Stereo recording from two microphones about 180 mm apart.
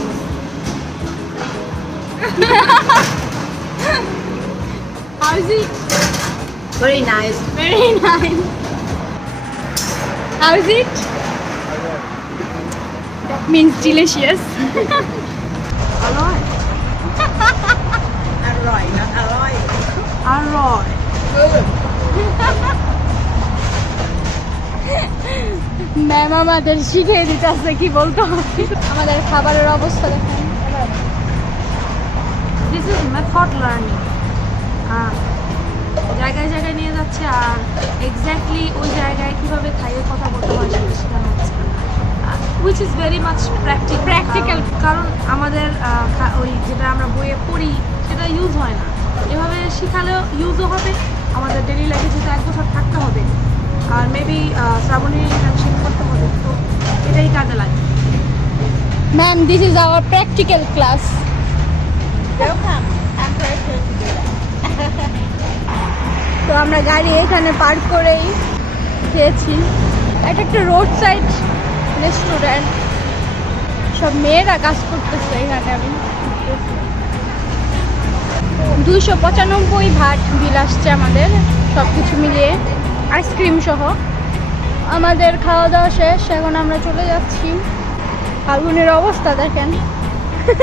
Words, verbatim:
How is it? Very nice. Very nice. How is it? That means delicious. Alright. Alright, not alright. Alright. Good. Ma'am আমাদের শিখিয়ে দিতেছে কি বলতে হবে। আমাদের খাবারের অবস্থা দেখেন। This is method learning. হ্যাঁ, জায়গায় জায়গায় নিয়ে যাচ্ছে আর এক্স্যাক্টলি ওই জায়গায় কিভাবে খাইয়ে কথা বলতে হয় সেটা শেখানো হচ্ছে, which is very much practical. Practical কারণ আমাদের ওই যেটা আমরা বইয়ে পড়ি সেটা ইউজ হয় না, এভাবে শেখালেও ইউজও হবে, আমাদের ডেলি লাইফে যেটা এক বছর থাকতে হবে আর মেবি শ্রাবণী মেনশন করতে হবে, তো এটাই কাজে লাগে। Ma'am, this is our practical class. Welcome. I am pressure to do that. তো আমরা গাড়ি এখানে পার্ক করেই খেয়েছি। এটা একটা রোড সাইড রেস্টুরেন্ট, সব মেয়েরা কাজ করতেছে এখানে। আমি দুইশো পঁচানব্বই ভাট বিল আসছে আমাদের সব কিছু মিলিয়ে, আইসক্রিম সহ। আমাদের খাওয়া দাওয়া শেষ, এখন আমরা চলে যাচ্ছি। ফাল্গুনের অবস্থা দেখেন।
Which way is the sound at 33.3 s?
5° left (ahead or behind).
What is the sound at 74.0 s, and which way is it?
Speech, 5° left (ahead or behind).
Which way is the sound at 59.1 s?
25° left (ahead or behind).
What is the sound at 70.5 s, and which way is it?
Speech, 10° left (ahead or behind).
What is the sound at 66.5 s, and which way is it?
Speech, 10° left (ahead or behind).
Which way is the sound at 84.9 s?
5° left (ahead or behind).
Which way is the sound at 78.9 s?
5° left (ahead or behind).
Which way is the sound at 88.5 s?
10° right (ahead or behind).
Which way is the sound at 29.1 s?
20° left (ahead or behind).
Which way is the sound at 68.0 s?
15° left (ahead or behind).